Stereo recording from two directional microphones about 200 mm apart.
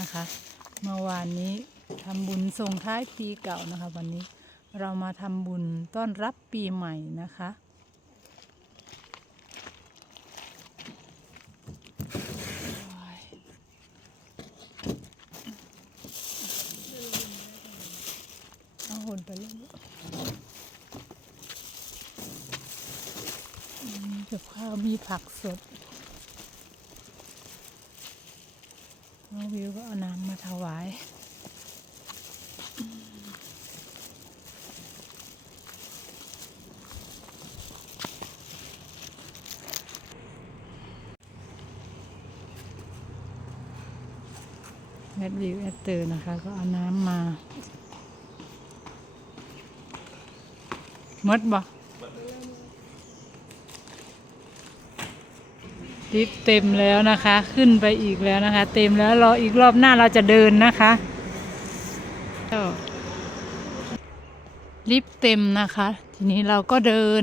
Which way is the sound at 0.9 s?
10° right (ahead or behind).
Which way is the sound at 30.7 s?
5° right (ahead or behind).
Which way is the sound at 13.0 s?
10° right (ahead or behind).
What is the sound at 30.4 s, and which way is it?
Speech, 10° left (ahead or behind).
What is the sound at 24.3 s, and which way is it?
Speech, 20° right (ahead or behind).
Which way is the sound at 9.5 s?
50° left (ahead or behind).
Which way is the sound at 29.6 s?
10° right (ahead or behind).